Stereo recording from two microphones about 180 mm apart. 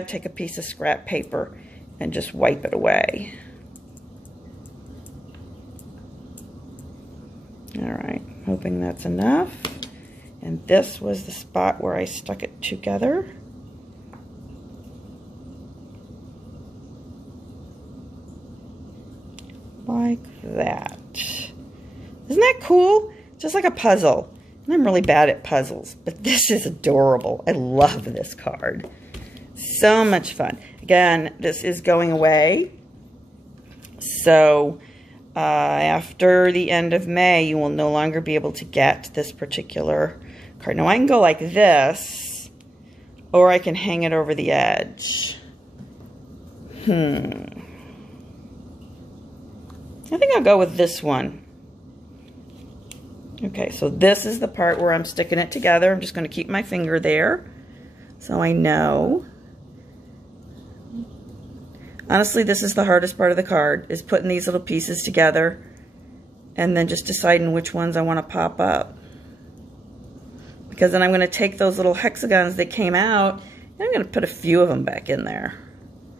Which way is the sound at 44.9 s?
25° left (ahead or behind).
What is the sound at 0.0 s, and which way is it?
Speech, 5° left (ahead or behind).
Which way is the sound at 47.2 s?
15° left (ahead or behind).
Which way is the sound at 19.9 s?
10° right (ahead or behind).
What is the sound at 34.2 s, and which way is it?
A woman's voice, 5° right (ahead or behind).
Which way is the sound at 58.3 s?
15° right (ahead or behind).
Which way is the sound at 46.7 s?
30° left (ahead or behind).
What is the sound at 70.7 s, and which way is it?
Speech, 10° right (ahead or behind).